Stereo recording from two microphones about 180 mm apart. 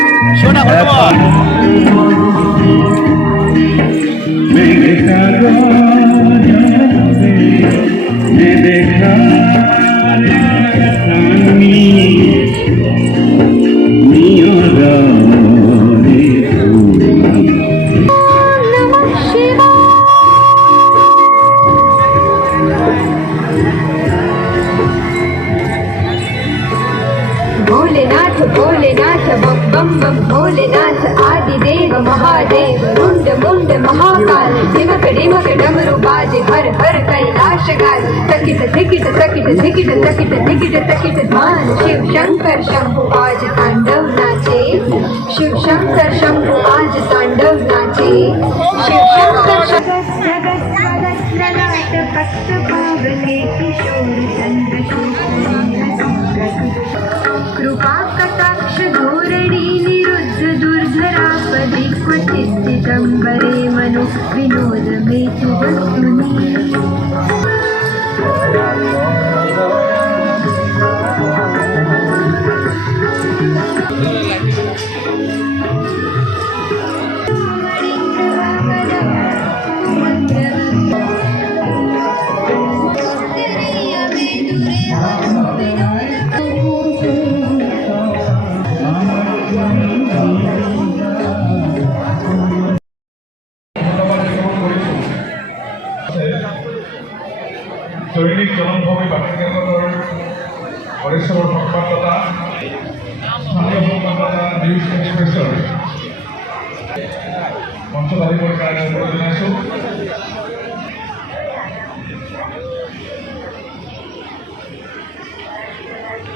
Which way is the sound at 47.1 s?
25° right (ahead or behind).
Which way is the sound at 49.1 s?
20° right (ahead or behind).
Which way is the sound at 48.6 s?
5° right (ahead or behind).